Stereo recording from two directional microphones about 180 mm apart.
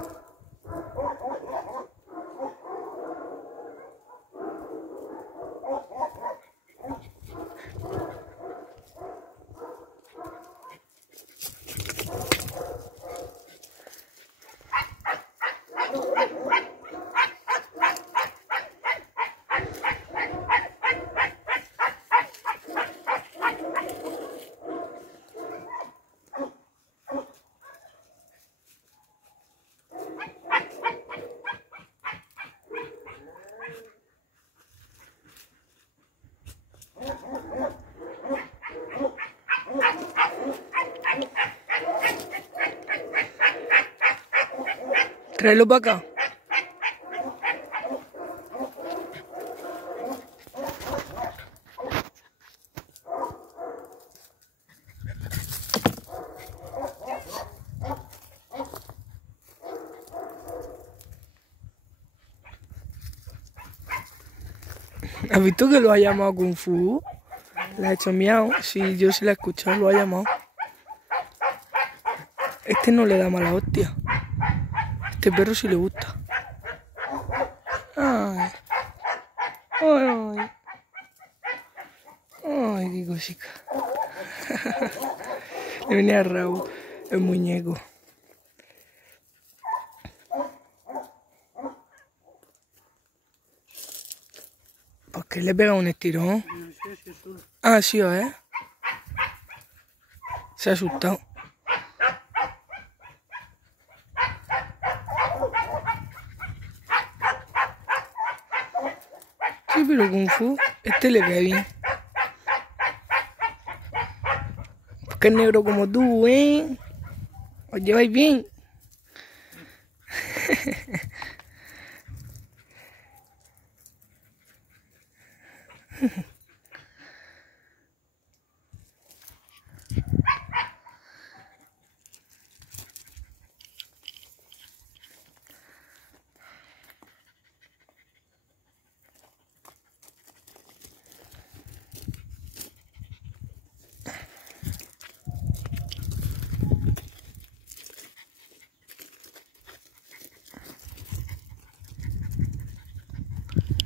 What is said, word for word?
Trailo para acá. ¿Has visto que lo ha llamado Kung Fu? Le ha hecho miau. Sí, yo sí la he escuchado, lo ha llamado. Este no le da mala hostia. Este perro sí le gusta. Ay. Ay. Ay, qué cosica. Le venía a Raúl, el muñeco. ¿Por qué le pega un estirón? Ah, sí, ¿eh? Se ha asustado. Sí, pero Kung Fu, este le cae bien. Porque es negro como tú, ¿eh? ¿Os lleváis bien?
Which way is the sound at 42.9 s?
50° left (ahead or behind).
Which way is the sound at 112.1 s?
25° left (ahead or behind).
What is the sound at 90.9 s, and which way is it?
Dog, 50° left (ahead or behind).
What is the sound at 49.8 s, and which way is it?
Dog, 20° left (ahead or behind).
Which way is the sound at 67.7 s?
20° left (ahead or behind).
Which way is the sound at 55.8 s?
Centre (ahead or behind).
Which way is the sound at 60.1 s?
20° left (ahead or behind).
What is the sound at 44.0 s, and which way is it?
Goose, 50° left (ahead or behind).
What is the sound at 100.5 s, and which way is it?
Speech, centre (ahead or behind).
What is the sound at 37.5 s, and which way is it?
Dog, 50° left (ahead or behind).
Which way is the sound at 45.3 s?
10° right (ahead or behind).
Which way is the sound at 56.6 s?
15° left (ahead or behind).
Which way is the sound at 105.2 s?
20° left (ahead or behind).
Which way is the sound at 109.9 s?
5° left (ahead or behind).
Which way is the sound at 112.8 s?
45° left (ahead or behind).